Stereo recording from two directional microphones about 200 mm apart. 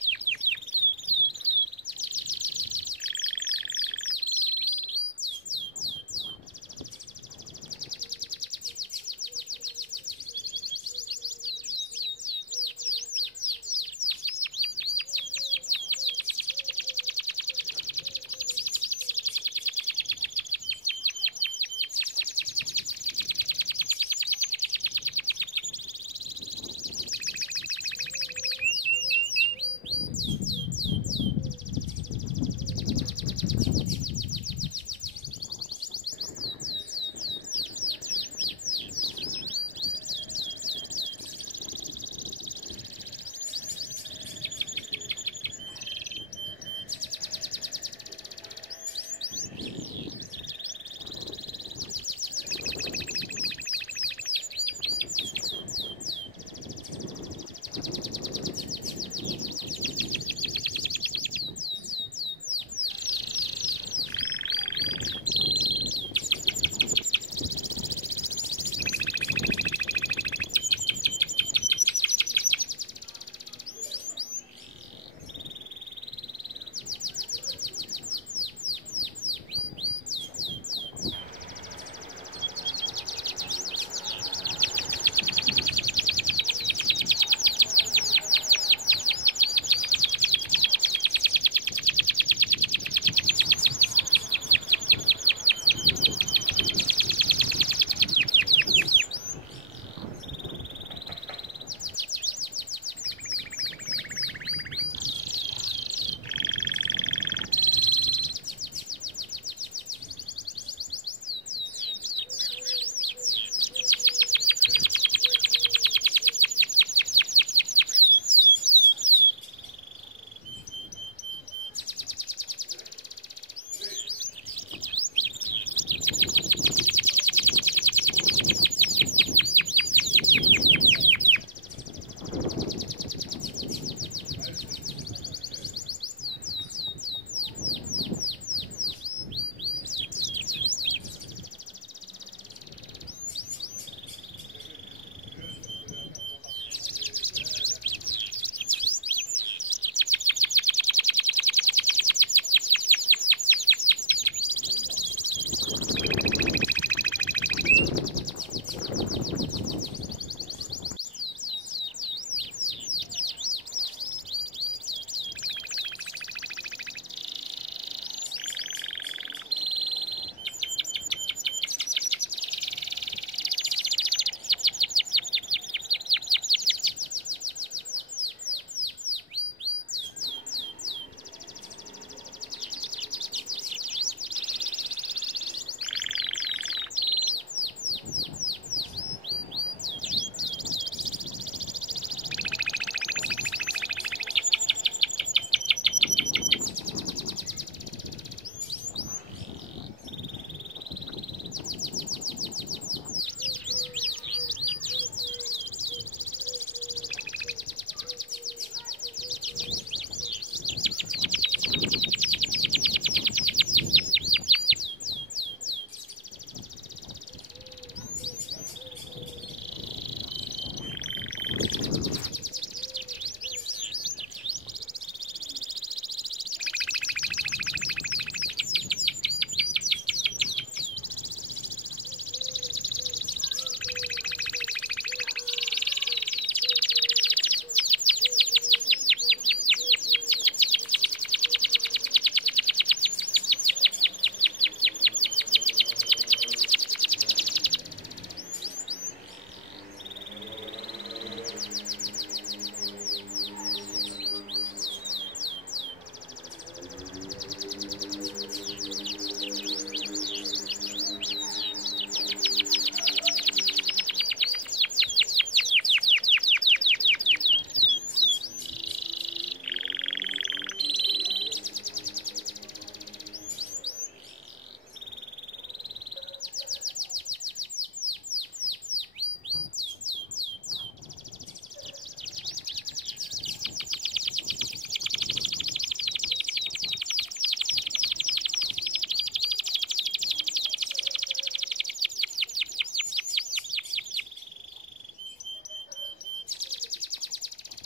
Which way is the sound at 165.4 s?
5° right (ahead or behind).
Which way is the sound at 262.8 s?
5° left (ahead or behind).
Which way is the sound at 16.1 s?
15° left (ahead or behind).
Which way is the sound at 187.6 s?
30° left (ahead or behind).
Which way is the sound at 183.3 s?
5° right (ahead or behind).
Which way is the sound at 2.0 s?
25° right (ahead or behind).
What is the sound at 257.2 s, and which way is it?
Music, 25° right (ahead or behind).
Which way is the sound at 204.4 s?
5° left (ahead or behind).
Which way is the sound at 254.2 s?
30° right (ahead or behind).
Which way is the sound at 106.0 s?
15° left (ahead or behind).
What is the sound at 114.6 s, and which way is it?
Bird, 10° left (ahead or behind).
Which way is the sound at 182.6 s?
5° right (ahead or behind).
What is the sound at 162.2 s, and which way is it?
Bird, 5° right (ahead or behind).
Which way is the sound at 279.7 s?
25° right (ahead or behind).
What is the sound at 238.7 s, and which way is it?
Bird, 5° left (ahead or behind).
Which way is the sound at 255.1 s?
25° right (ahead or behind).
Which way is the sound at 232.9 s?
20° right (ahead or behind).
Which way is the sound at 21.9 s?
10° right (ahead or behind).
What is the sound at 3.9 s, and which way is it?
Bird, 10° left (ahead or behind).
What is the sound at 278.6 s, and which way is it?
Bird, 5° right (ahead or behind).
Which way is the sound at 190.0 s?
5° right (ahead or behind).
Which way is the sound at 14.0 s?
15° left (ahead or behind).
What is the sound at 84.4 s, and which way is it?
Bird, 10° left (ahead or behind).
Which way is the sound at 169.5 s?
30° right (ahead or behind).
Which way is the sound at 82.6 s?
25° right (ahead or behind).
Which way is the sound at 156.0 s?
10° left (ahead or behind).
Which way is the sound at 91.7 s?
10° left (ahead or behind).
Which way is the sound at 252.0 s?
25° right (ahead or behind).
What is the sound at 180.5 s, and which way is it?
Music, 25° right (ahead or behind).